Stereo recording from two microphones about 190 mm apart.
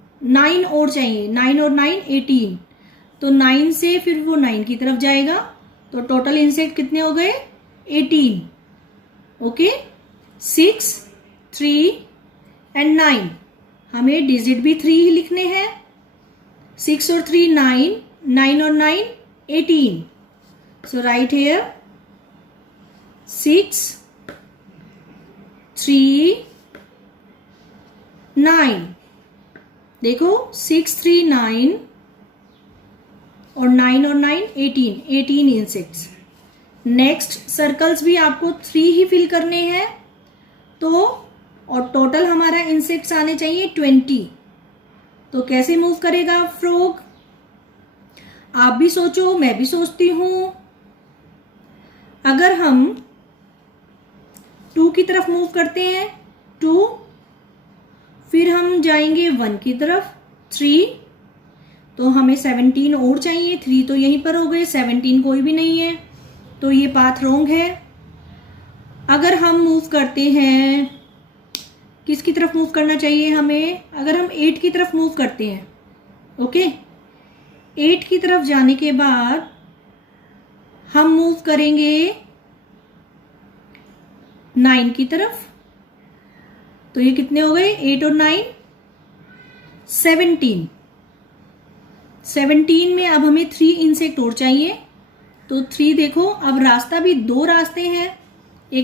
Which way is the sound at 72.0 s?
55° left (ahead or behind).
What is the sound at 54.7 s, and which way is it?
A woman's voice, 55° left (ahead or behind).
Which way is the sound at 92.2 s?
55° left (ahead or behind).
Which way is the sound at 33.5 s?
50° left (ahead or behind).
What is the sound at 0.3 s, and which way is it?
A woman's voice, 55° left (ahead or behind).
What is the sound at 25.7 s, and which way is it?
A woman's voice, 50° left (ahead or behind).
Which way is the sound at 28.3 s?
50° left (ahead or behind).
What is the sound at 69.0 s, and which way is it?
Speech, 55° left (ahead or behind).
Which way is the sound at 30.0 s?
55° left (ahead or behind).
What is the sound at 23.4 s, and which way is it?
Speech, 50° left (ahead or behind).